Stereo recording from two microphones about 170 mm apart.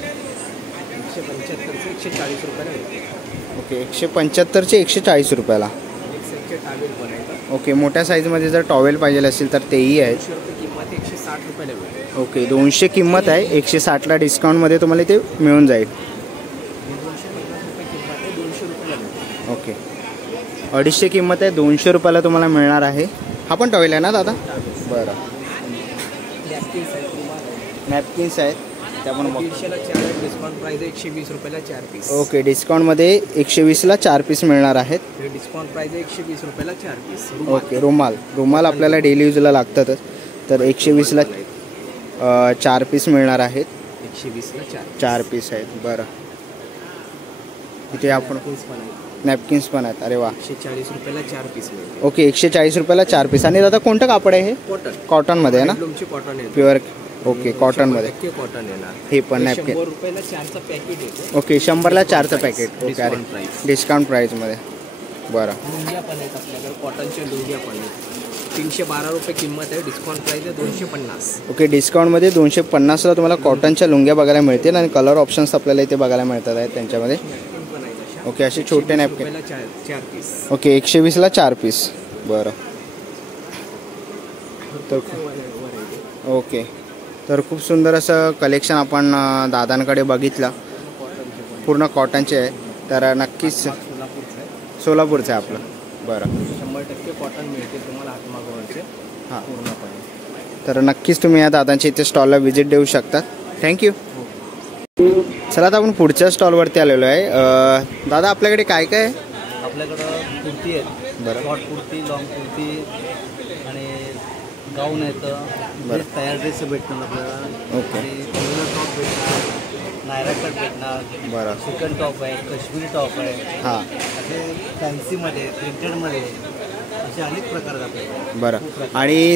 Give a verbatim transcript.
एकशे पंच्याहत्तरचे एकशे चाळीस रुपयाला. ओके, एकशे पंच्याहत्तरचे एकशे चाळीस रुपयाला. टॉवेल पण आहे. ओके, मोठ्या साईजमध्ये जर टॉवेल पाहिजे असेल तर तेही आहेत. किंमत एकशे साठ रुपयाला मिळेल. ओके, दोनशे किंमत आहे, एकशे साठला डिस्काउंटमध्ये तुम्हाला ते मिळून जाईल. ओके, अडीचशे किंमत आहे, दोनशे रुपयाला तुम्हाला मिळणार आहे. हा पण टॉवेल आहे ना दादा? बरं. नॅपकिन्स आहेत, त्या पण दीडशेला चार डिस्काउंट प्राइस आहे, एकशे वीस रुपयाला चार पीस. ओके, डिस्काउंटमध्ये एकशे वीसला चार पीस मिळणार आहेत. डिस्काउंट प्राइस आहे एकशे वीस रुपयाला चार पीस. ओके, रुमाल रुमाल आपल्याला डेली यूजला लागतातच, तर एकशे वीसला चार पीस मिळणार आहेत. एकशे वीसला चार चार पीस आहेत. बरं, इथे आपण नॅपकिन्स पण आहेत. अरे वा, एकशे चाळीस रुपयाला चार पीस मिळते. ओके, एकशे चाळीस रुपयाला चार पीस. आणि दादा कोणतं कापड आहे हे? कॉटन. कॉटनमध्ये आहे ना? कॉटन आहे, प्युअर. ओके, कॉटनमध्ये कॉटन येणार. हे पण नॅपकिन शंभर रुपयाला चारचं पॅकेट येतं. ओके, शंभरला चारचं पॅकेट. ओके, अरे डिस्काउंट प्राईजमध्ये. बरं, लुंग्या पण आहेत आपल्याकडे, कॉटनच्या लुंग्या पण आहेत. तीनशे बारा रुपये किंमत आहे, डिस्काउंट प्राईस आहे दोनशे पन्नास. ओके, डिस्काउंटमध्ये दोनशे पन्नासला तुम्हाला कॉटनच्या लुंग्या बघायला मिळतील. आणि कलर ऑप्शन्स आपल्याला इथे बघायला मिळतात आहेत त्यांच्यामध्ये. ओके, असे छोटे नॅपकिन चार पीस. ओके, एकशे वीसला चार पीस. बरं, तर ओके, तर खूप सुंदर असं कलेक्शन आपण दादांकडे बघितलं. पूर्ण कॉटनचे आहे, तर नक्कीच सोलापूरचं आहे आपलं. बरं, शंभर टक्के कॉटन मिळते तुम्हाला हातमागावरचे. हां, पूर्णपणे. तर नक्कीच तुम्ही या दादांच्या इथे स्टॉलला व्हिजिट देऊ शकता. थँक्यू. चला, आता आपण पुढच्या स्टॉलवरती आलेलो आहे. दादा आपल्याकडे काय काय आहे? आपल्याकडं कुर्ती आहेत. बरं, शॉर्ट कुर्ती, लॉंग कुर्ती आणि गाऊन आहेत. बरं, तयार ड्रेस भेटणार आपल्याला. ओके, टॉप भेटणार, नायरा कट भेटणार. बरं, चिकन टॉप आहे, काश्मीरी टॉप आहे. हां, असे फॅन्सीमध्ये, प्रिंटेडमध्ये असे अनेक प्रकार आहेत आपल्याकडे. बरं, आणि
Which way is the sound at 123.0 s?
10° left (ahead or behind).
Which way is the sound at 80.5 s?
5° left (ahead or behind).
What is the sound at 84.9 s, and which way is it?
Speech, 5° left (ahead or behind).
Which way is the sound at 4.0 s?
Centre (ahead or behind).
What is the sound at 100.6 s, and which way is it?
Speech, 15° left (ahead or behind).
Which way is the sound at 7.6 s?
5° right (ahead or behind).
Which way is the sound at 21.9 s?
10° right (ahead or behind).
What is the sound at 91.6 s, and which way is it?
Speech, 5° right (ahead or behind).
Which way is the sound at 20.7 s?
10° right (ahead or behind).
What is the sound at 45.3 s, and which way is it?
Speech, 5° right (ahead or behind).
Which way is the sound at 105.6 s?
Centre (ahead or behind).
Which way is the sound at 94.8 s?
10° right (ahead or behind).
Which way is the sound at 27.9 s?
20° right (ahead or behind).